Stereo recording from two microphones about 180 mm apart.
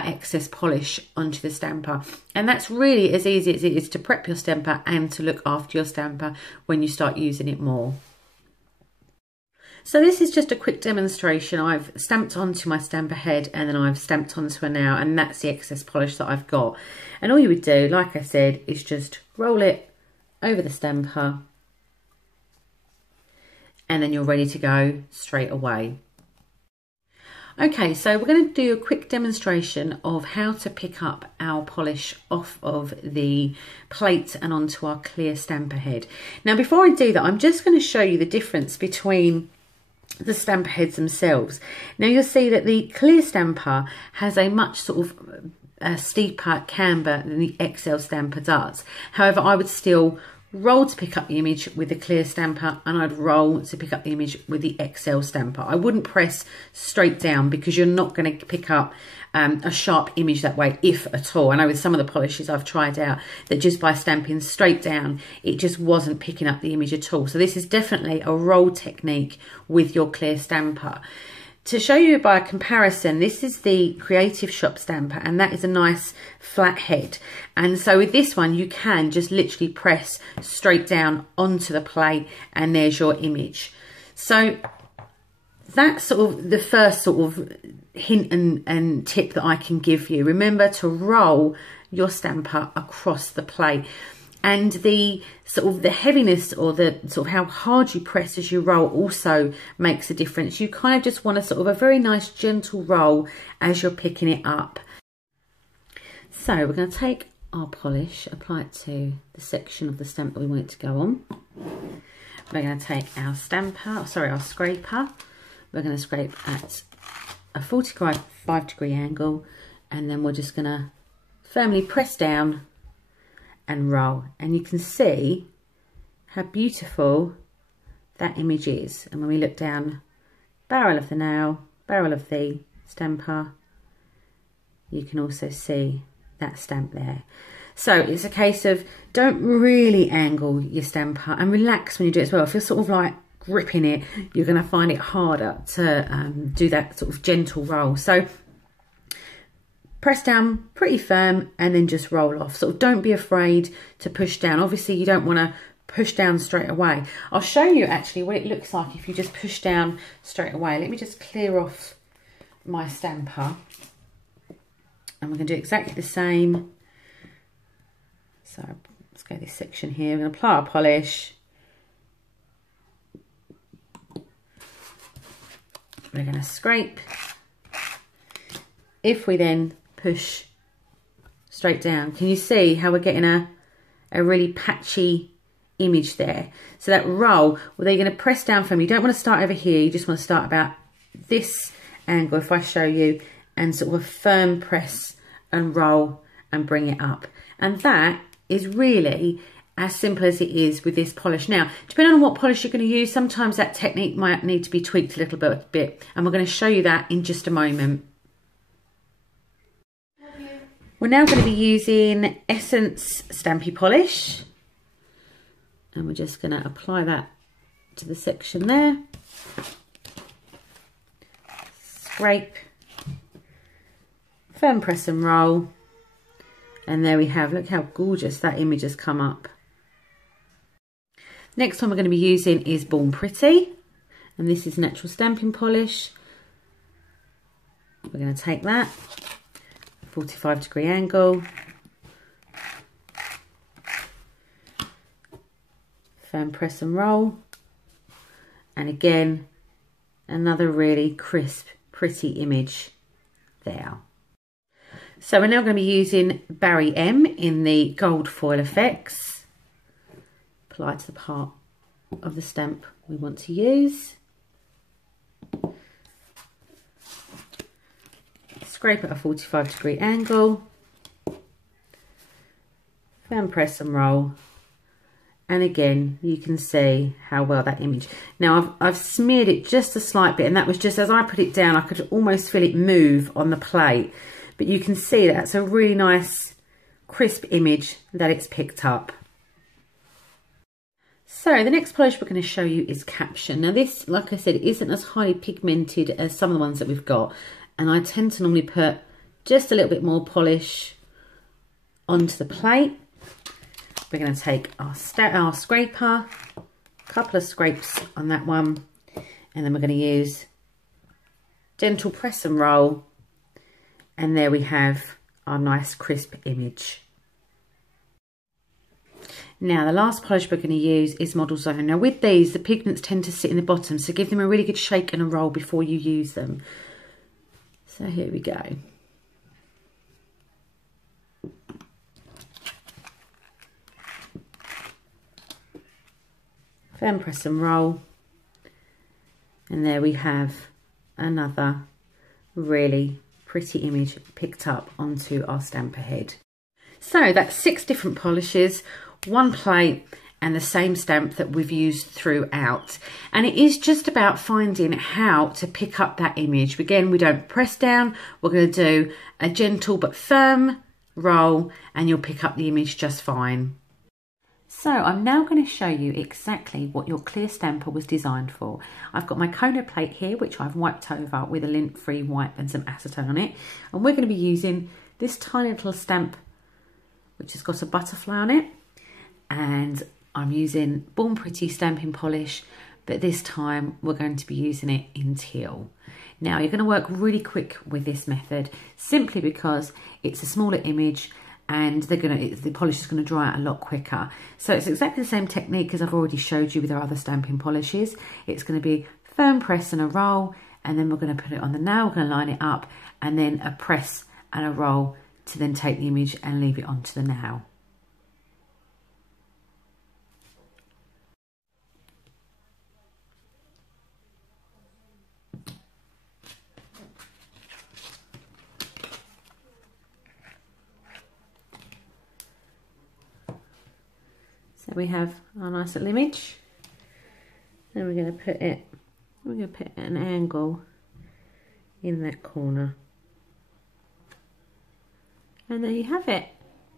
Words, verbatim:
excess polish onto the stamper. And that's really as easy as it is to prep your stamper and to look after your stamper when you start using it more. So this is just a quick demonstration. I've stamped onto my stamper head and then I've stamped onto a nail, and that's the excess polish that I've got. And all you would do, like I said, is just roll it over the stamper and then you're ready to go straight away. Okay, so we're going to do a quick demonstration of how to pick up our polish off of the plate and onto our clear stamper head. Now, before I do that, I'm just going to show you the difference between the stamper heads themselves. Now, you'll see that the clear stamper has a much sort of a steeper camber than the X L stamper does. However, I would still roll to pick up the image with the clear stamper, and I'd roll to pick up the image with the X L stamper. I wouldn't press straight down because you're not going to pick up um, a sharp image that way, if at all. I know with some of the polishes I've tried out that just by stamping straight down, it just wasn't picking up the image at all. So this is definitely a roll technique with your clear stamper. To show you by comparison, this is the Creative Shop stamper, and that is a nice flat head. And so with this one, you can just literally press straight down onto the plate and there's your image. So that's sort of the first sort of hint and, and tip that I can give you. Remember to roll your stamper across the plate. And the sort of the heaviness or the sort of how hard you press as you roll also makes a difference. You kind of just want a sort of a very nice gentle roll as you're picking it up. So we're going to take our polish, apply it to the section of the stamp that we want it to go on. We're going to take our stamper, sorry, our scraper. We're going to scrape at a forty-five degree angle, and then we're just going to firmly press down and roll, and you can see how beautiful that image is. And when we look down barrel of the nail, barrel of the stamper, you can also see that stamp there. So it's a case of don't really angle your stamper and relax when you do it as well. If you're sort of like gripping it, you're going to find it harder to um, do that sort of gentle roll. So press down pretty firm and then just roll off. Sort of don't be afraid to push down. Obviously you don't want to push down straight away. I'll show you actually what it looks like if you just push down straight away. Let me just clear off my stamper, and we're going to do exactly the same. So let's go this section here. We're going to apply our polish. We're going to scrape. If we then push straight down, can you see how we're getting a, a really patchy image there? So that roll, well, they're going to press down firmly. You don't want to start over here, you just want to start about this angle, if I show you, and sort of a firm press and roll and bring it up. And that is really as simple as it is with this polish. Now, depending on what polish you're going to use, sometimes that technique might need to be tweaked a little bit, bit and we're going to show you that in just a moment. We're now going to be using Essence Stampy Polish, and we're just going to apply that to the section there. Scrape, firm press and roll, and there we have, look how gorgeous that image has come up. Next one we're going to be using is Born Pretty, and this is natural stamping polish. We're going to take that, forty-five degree angle, fan press and roll, and again another really crisp, pretty image there. So we're now going to be using Barry M in the gold foil effects. Apply to the part of the stamp we want to use. Scrape at a forty-five degree angle. Fan press and roll. And again, you can see how well that image. Now I've, I've smeared it just a slight bit, and that was just as I put it down, I could almost feel it move on the plate. But you can see that's a really nice crisp image that it's picked up. So the next polish we're going to show you is Caption. Now this, like I said, isn't as highly pigmented as some of the ones that we've got. And I tend to normally put just a little bit more polish onto the plate. We're going to take our, our scraper, a couple of scrapes on that one, and then we're going to use gentle press and roll, and there we have our nice crisp image. Now the last polish we're going to use is Model Zone. Now with these, the pigments tend to sit in the bottom, so give them a really good shake and a roll before you use them. So here we go. Fan press and roll, and there we have another really pretty image picked up onto our stamper head. So that's six different polishes, one plate, and the same stamp that we've used throughout. And it is just about finding how to pick up that image. Again, we don't press down, we're going to do a gentle but firm roll, and you'll pick up the image just fine. So I'm now going to show you exactly what your clear stamper was designed for. I've got my Kona plate here, which I've wiped over with a lint-free wipe and some acetone on it. And we're going to be using this tiny little stamp, which has got a butterfly on it. And I'm using Born Pretty stamping polish, but this time we're going to be using it in teal. Now you're going to work really quick with this method, simply because it's a smaller image, and they're gonna, the polish is going to dry out a lot quicker. So it's exactly the same technique as I've already showed you with our other stamping polishes. It's going to be firm press and a roll, and then we're going to put it on the nail, we're going to line it up, and then a press and a roll to then take the image and leave it onto the nail. So we have our nice little image, and we're going to put it, we're going to put an angle in that corner, and there you have it.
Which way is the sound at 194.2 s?
20° left (ahead or behind).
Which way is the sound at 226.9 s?
15° left (ahead or behind).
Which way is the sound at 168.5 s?
10° left (ahead or behind).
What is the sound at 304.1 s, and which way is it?
Speech, 15° left (ahead or behind).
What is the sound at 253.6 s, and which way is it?
Speech, 10° left (ahead or behind).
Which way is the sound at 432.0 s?
5° left (ahead or behind).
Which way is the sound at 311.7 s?
20° left (ahead or behind).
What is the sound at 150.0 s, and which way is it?
A woman's voice, 15° left (ahead or behind).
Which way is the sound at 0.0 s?
Centre (ahead or behind).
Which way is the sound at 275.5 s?
15° left (ahead or behind).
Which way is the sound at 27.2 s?
Centre (ahead or behind).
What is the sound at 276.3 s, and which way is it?
Speech, 15° left (ahead or behind).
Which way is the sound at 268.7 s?
15° left (ahead or behind).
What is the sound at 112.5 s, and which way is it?
Speech, 10° left (ahead or behind).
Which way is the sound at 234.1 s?
15° left (ahead or behind).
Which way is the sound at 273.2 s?
20° left (ahead or behind).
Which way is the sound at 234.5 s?
30° left (ahead or behind).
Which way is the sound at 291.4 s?
Centre (ahead or behind).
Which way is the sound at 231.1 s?
Centre (ahead or behind).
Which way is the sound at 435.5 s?
5° left (ahead or behind).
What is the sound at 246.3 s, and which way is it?
Speech, 20° left (ahead or behind).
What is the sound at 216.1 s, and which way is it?
Speech, 30° left (ahead or behind).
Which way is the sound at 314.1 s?
15° left (ahead or behind).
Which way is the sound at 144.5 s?
15° left (ahead or behind).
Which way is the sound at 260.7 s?
20° left (ahead or behind).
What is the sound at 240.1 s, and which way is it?
Speech, 15° left (ahead or behind).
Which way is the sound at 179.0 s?
5° left (ahead or behind).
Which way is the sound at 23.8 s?
5° left (ahead or behind).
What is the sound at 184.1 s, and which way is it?
Speech, 10° left (ahead or behind).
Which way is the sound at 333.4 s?
15° left (ahead or behind).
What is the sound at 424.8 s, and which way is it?
Speech, 20° left (ahead or behind).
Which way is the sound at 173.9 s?
20° right (ahead or behind).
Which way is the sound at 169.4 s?
15° left (ahead or behind).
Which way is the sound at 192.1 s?
15° left (ahead or behind).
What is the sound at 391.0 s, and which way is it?
Speech, 15° left (ahead or behind).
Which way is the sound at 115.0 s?
15° left (ahead or behind).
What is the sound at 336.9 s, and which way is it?
Speech, 20° left (ahead or behind).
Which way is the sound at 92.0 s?
5° left (ahead or behind).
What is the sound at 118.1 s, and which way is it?
Speech, centre (ahead or behind).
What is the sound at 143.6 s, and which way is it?
Speech, 60° right (ahead or behind).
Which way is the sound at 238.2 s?
20° left (ahead or behind).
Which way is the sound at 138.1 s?
15° left (ahead or behind).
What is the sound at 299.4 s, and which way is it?
Speech, 25° left (ahead or behind).